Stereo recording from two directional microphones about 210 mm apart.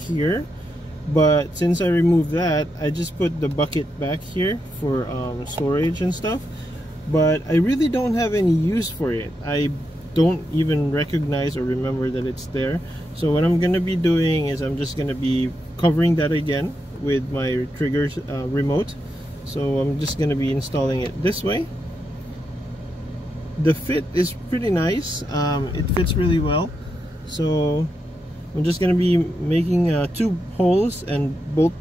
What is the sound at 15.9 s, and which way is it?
Speech, 15° left (ahead or behind).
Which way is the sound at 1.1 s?
15° left (ahead or behind).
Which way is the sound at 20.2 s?
15° left (ahead or behind).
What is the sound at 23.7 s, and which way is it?
Speech, 25° right (ahead or behind).